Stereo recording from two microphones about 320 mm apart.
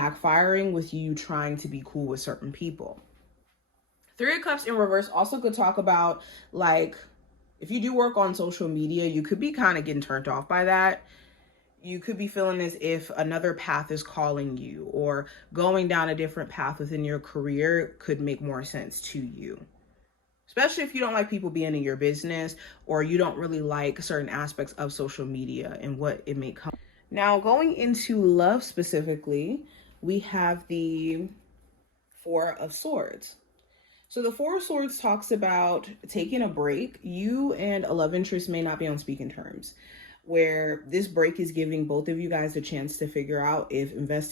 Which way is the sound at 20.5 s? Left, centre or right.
Centre.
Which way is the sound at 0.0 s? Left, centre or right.
Centre.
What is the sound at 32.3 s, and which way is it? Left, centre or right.
Speech, right.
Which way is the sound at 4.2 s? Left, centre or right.
Centre.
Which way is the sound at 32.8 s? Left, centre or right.
Centre.